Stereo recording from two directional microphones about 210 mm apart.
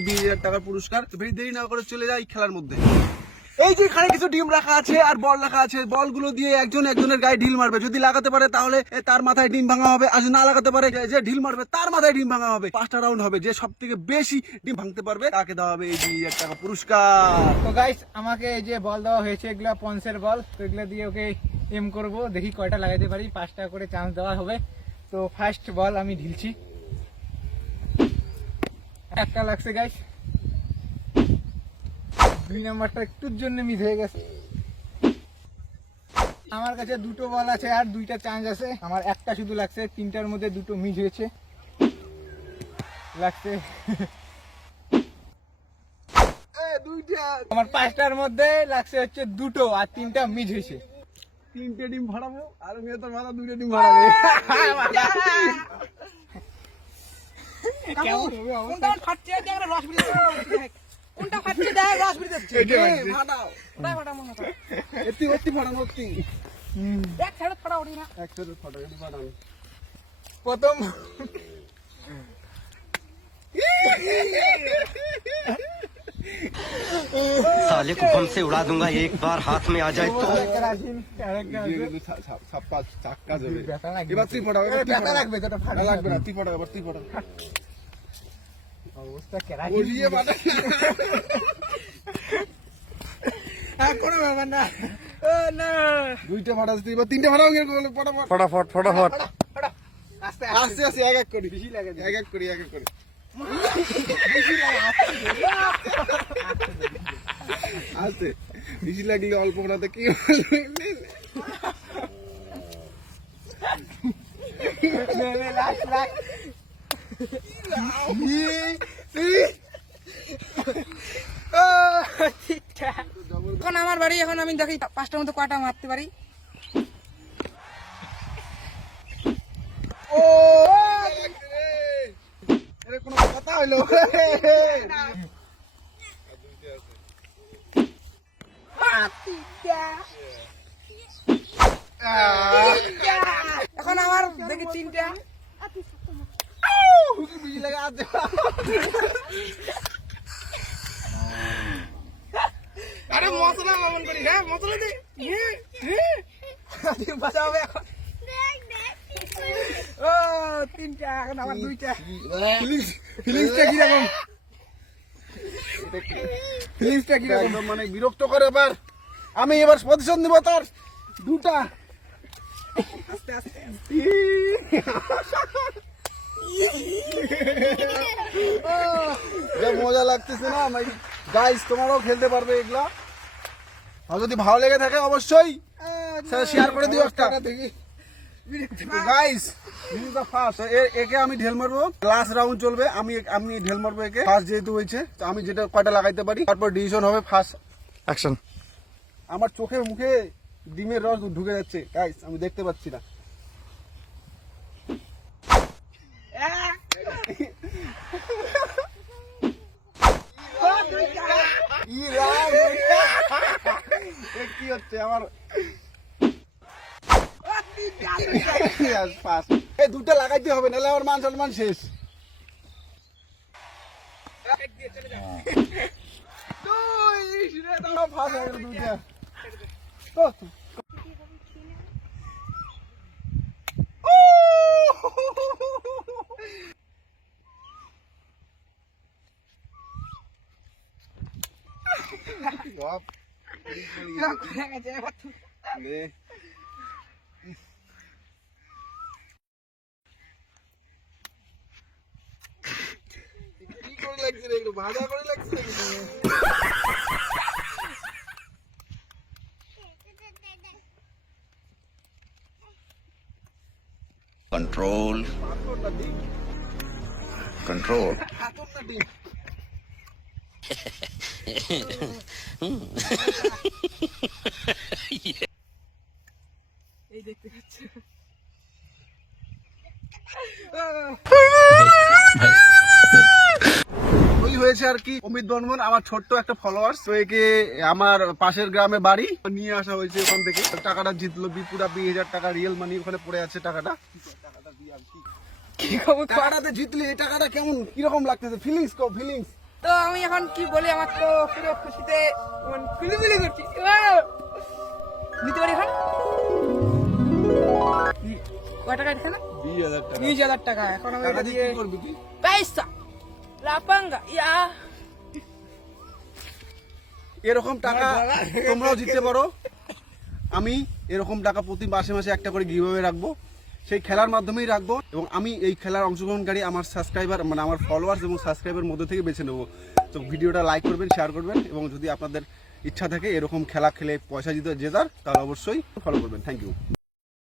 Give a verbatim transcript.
বিশ হাজার টাকার পুরস্কার। তো বেশি দেরি না করে চলে যাই খেলার মধ্যে। এই যে এখানে কিছু ডিম রাখা আছে আর বল রাখা আছে, বলগুলো দিয়ে একজন একজনের গায়ে ঢিল মারবে। যদি লাগাতে পারে তাহলে তার মাথায় ডিম ভাঙা হবে, আর না লাগাতে পারে যে ঢিল মারবে তার মাথায় ডিম ভাঙা হবে। পাঁচটা রাউন্ড হবে, যে সব থেকে বেশি ডিম ভাঙতে পারবে তাকে দেওয়া হবে এই বিশ হাজার টাকা পুরস্কার। তো গাইস আমাকে এই যে বল দেওয়া হয়েছে, এগুলা পন্সের বল, তো এগুলা দিয়ে ওকে এম করবো, দেখি কয়টা লাগাতে পারি। পাঁচটা করে চান্স দেওয়া হবে। তো ফার্স্ট বল আমি ঢিলছি, একটা লাগছে গাইস। দুই নাম্বারটা একটুর জন্য মিস হয়ে গেছে। আমার কাছে দুটো বল আছে আর দুইটা চান্স আছে, আমার একটা শুধু লাগছে, তিনটার মধ্যে দুটো মিস হয়েছে লাগছে। আমার পাঁচটার মধ্যে লাগছে হচ্ছে দুটো আর তিনটা মিস হয়েছে। তিনটে ডিম ভাড়াবো আর মেয়ে তোর মাথা দুটো ডিম ভাড়াবে। কোনটা ফাটছে দেখ, রস বের হচ্ছে। এই ফাটাও, ওটা ফাটা মনে হয়। এতি এতি ফাটানো অতি। হুম এক সাইড ফাটা ওড়ি না, এক সাইড ফাটা এটি ফাটানো। প্রথম साले को बम से उड़ा दूंगा एक बार हाथ में आ जाए तो। ছাপ্পা চাক্কা যাবে। এবার তুই ফাটাও, এবার ব্যথা লাগবে, যেটা ফাটা লাগবে না, তুই ফাটাও, এবার তুই ফাটাও। অবস্থা কেরাজি ওলিয়ে বাটা। আর কোন ব্যাপার না। ও না দুইটা ফাটাস তুই, এবার তিনটা ফাটাও, ফটাফট ফটাফট ফটাফট আস্তে আস্তে আস্তে এক এক করি, বেশি লাগে, এক এক করি, এক এক করি, বেশি লাগে আস্তে, বেশি লাগলে অল্প ফটাতে কি বলবে। লাখ লাখ এখন আমার বাড়ি, এখন আমি দেখি পাঁচটার মতো কয়টা মারতে পারি। ও কোনো কথা হইলো। এখন আমার দেখি তিনটা আরে মশলা মামন করি, হ্যাঁ মশলা দে বাঁচা হবে এখন। ও তিনটা, এখন আমার দুইটা। ফিলিংসটা কিরকম, ফিলিংসটা কিরকম মানে বিরক্ত করে। এবার আমি এবার পজিশন দিব তার দুটা আস্তে আস্তে মজা লাগতেছে না গাইস, তোমরাও খেলতে পারবে এগুলা। আর যদি ভালো লেগে থাকে অবশ্যই শেয়ার করে দিও একটা। গাইস একে আমি ঢেল মারবো, লাস্ট রাউন্ড চলবে, আমি আমি ঢেল মারবো একে। ফার্স্ট যেহেতু হয়েছে আমি যেটা কয়টা লাগাইতে পারি, তারপর ডিসিশন হবে। First action. আমার চোখের মুখে ডিমের রস ঢুকে যাচ্ছে গাইস, আমি দেখতে পাচ্ছি না। কি হচ্ছে আমার? দুটা লাগাইতে হবে, নাহলে আমার মান সম্মান শেষ। ভাজা করে লাগছে কন্ট্রোল কন্ট্রোল এই দেখতে পাচ্ছ হয়েছে আর কি। অমিত বর্মন আমার ছোট্ট একটা ফলোয়ার্স, তো একে আমার পাশের গ্রামে বাড়ি নিয়ে আসা হয়েছে। ওখান থেকে টাকাটা জিতলো, পুরা বিশ হাজার টাকা রিয়েল মানি ওখানে পড়ে আছে। টাকাটা কি খবর? টাকাটাতে জিতলে এই টাকাটা কেমন কিরকম লাগতেছে? ফিলিংস কো ফিলিংস। তো আমি এখন কি বলি, আমার তো পুরো খুশিতে কুলিকুলি করছি। নিতে পারি এখন কয় টাকা? এখানে বিশ হাজার টাকা। বিশ হাজার টাকা এখন আমি এটা দিয়ে কি করব? কি পয়সা লাপাঙ্গা ইয়া। এরকম টাকা তোমরাও জিততে পারো। আমি এরকম টাকা প্রতি মাসে মাসে একটা করে গিভঅ্যাওয়ে রাখবো, সেই খেলার মাধ্যমেই রাখবো। এবং আমি এই খেলার অংশগ্রহণকারী আমার সাবস্ক্রাইবার মানে আমার ফলোয়ার্স এবং সাবস্ক্রাইবার মধ্যে থেকে বেছে নেবো। তো ভিডিওটা লাইক করবেন, শেয়ার করবেন, এবং যদি আপনাদের ইচ্ছা থাকে এরকম খেলা খেলে পয়সা জিতে জেতার, তাহলে অবশ্যই ফলো করবেন। Thank you.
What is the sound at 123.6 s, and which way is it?
A man's voice, centre (ahead or behind).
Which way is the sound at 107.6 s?
60° right (ahead or behind).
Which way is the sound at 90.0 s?
55° right (ahead or behind).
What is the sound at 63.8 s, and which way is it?
Speech, 5° left (ahead or behind).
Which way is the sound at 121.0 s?
Centre (ahead or behind).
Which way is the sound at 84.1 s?
55° right (ahead or behind).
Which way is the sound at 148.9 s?
15° right (ahead or behind).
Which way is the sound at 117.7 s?
50° right (ahead or behind).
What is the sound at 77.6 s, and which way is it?
A man's voice, centre (ahead or behind).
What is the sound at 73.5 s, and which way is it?
Speech, 60° right (ahead or behind).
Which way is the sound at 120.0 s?
25° left (ahead or behind).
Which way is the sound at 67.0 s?
10° right (ahead or behind).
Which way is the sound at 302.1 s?
15° right (ahead or behind).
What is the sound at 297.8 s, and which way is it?
Speech, centre (ahead or behind).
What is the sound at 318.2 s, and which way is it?
Speech, 45° left (ahead or behind).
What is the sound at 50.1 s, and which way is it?
Speech, centre (ahead or behind).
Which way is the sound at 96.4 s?
50° right (ahead or behind).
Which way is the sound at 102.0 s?
55° right (ahead or behind).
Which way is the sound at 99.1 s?
20° right (ahead or behind).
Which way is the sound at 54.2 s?
10° right (ahead or behind).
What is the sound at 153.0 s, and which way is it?
Speech, 35° right (ahead or behind).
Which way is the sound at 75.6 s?
55° right (ahead or behind).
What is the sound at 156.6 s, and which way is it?
Speech, 15° left (ahead or behind).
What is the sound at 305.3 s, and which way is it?
Music, centre (ahead or behind).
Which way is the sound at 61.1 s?
5° left (ahead or behind).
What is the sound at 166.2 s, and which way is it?
Speech, 55° left (ahead or behind).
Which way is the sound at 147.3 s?
5° right (ahead or behind).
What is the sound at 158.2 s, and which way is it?
Children playing, 55° left (ahead or behind).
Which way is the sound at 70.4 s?
15° left (ahead or behind).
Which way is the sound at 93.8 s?
50° right (ahead or behind).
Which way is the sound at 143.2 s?
10° right (ahead or behind).